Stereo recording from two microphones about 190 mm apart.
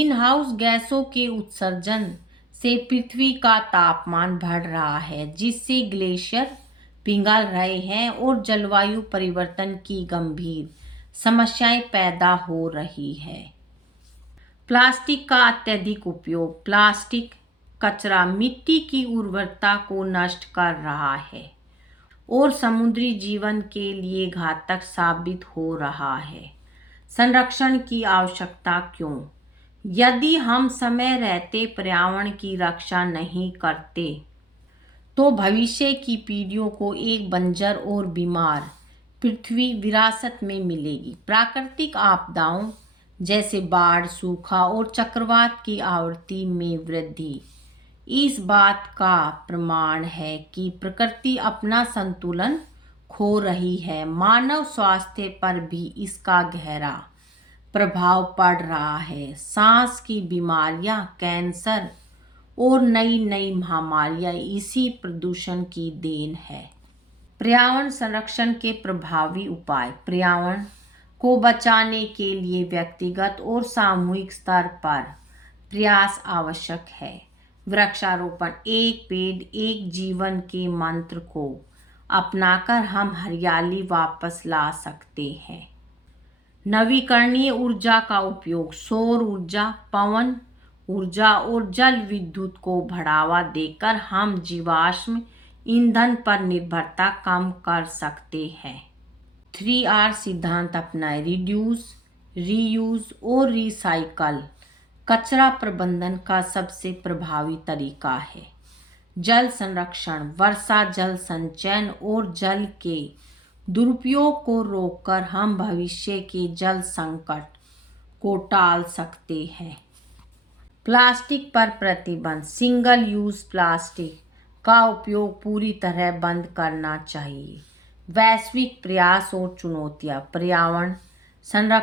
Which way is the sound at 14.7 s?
10° right (ahead or behind).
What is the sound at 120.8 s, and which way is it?
A woman's voice, 15° right (ahead or behind).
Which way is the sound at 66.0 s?
20° right (ahead or behind).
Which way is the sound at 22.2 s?
10° right (ahead or behind).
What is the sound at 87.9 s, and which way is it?
Speech, 5° right (ahead or behind).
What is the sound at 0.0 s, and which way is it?
Speech, 25° right (ahead or behind).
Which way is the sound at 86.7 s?
10° right (ahead or behind).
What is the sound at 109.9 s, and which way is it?
Speech, 20° right (ahead or behind).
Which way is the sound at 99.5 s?
25° right (ahead or behind).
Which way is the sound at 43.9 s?
25° right (ahead or behind).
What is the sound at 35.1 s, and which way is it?
Speech, 25° right (ahead or behind).